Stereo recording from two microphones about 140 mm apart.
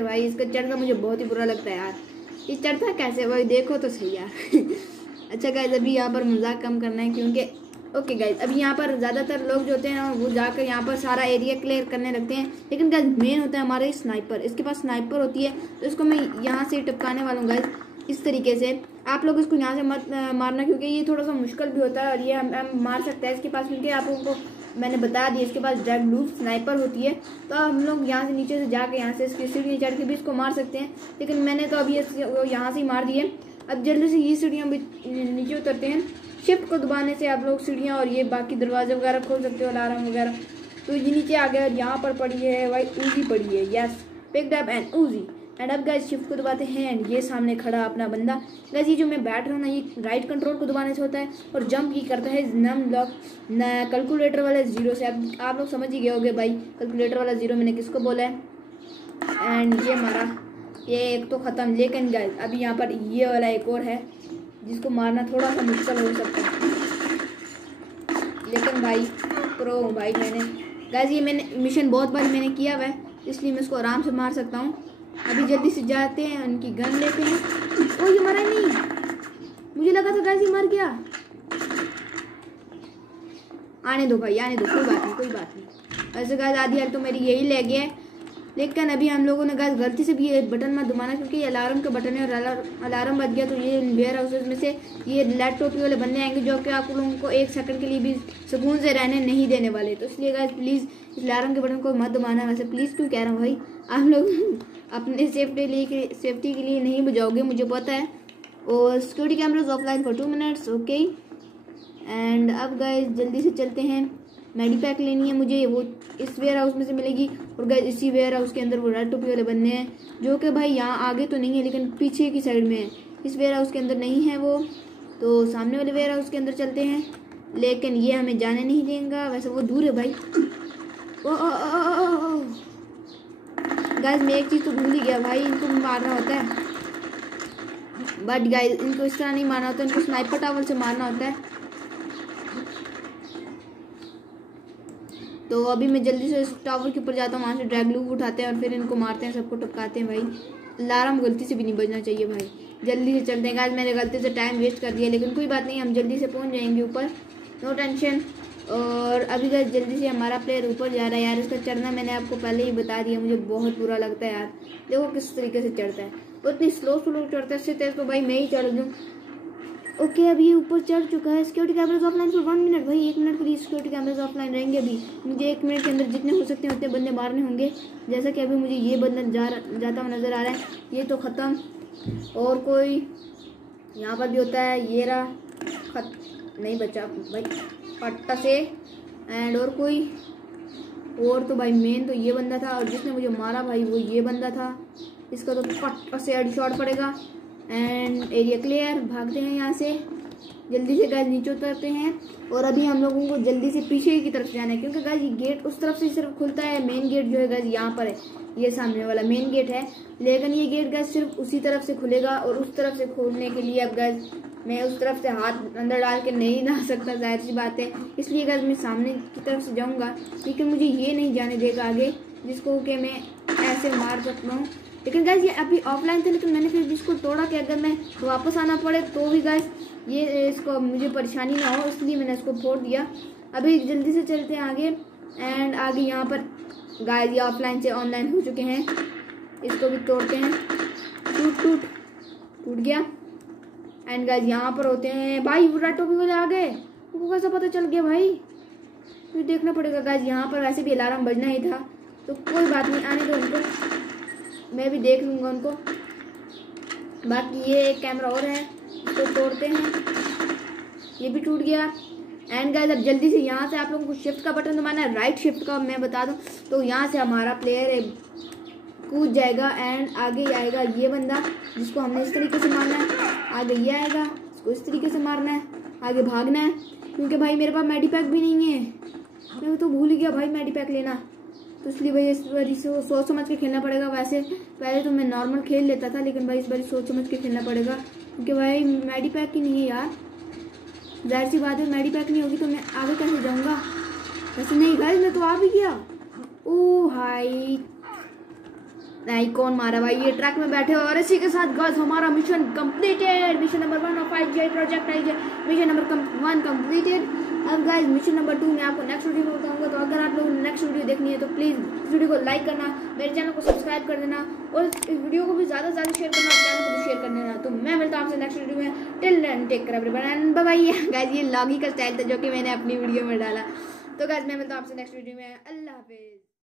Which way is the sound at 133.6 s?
35° right (ahead or behind).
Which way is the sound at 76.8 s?
35° right (ahead or behind).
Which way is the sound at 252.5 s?
35° right (ahead or behind).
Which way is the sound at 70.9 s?
5° left (ahead or behind).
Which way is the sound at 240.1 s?
35° right (ahead or behind).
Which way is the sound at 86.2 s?
5° left (ahead or behind).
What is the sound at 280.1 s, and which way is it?
A woman's voice, 10° left (ahead or behind).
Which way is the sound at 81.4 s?
35° right (ahead or behind).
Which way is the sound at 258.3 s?
35° right (ahead or behind).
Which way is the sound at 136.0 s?
35° right (ahead or behind).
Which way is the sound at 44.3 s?
5° left (ahead or behind).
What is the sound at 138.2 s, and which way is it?
A woman's voice, centre (ahead or behind).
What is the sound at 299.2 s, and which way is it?
A woman's voice, 10° left (ahead or behind).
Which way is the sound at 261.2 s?
10° left (ahead or behind).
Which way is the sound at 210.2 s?
15° left (ahead or behind).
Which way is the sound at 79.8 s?
10° left (ahead or behind).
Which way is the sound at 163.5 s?
10° left (ahead or behind).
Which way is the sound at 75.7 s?
5° left (ahead or behind).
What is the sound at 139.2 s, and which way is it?
A woman's voice, 5° left (ahead or behind).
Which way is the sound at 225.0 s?
10° left (ahead or behind).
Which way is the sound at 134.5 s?
35° right (ahead or behind).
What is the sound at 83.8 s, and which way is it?
A woman's voice, 5° left (ahead or behind).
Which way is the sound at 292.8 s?
35° right (ahead or behind).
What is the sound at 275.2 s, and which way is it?
A woman's voice, 15° left (ahead or behind).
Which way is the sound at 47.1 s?
5° left (ahead or behind).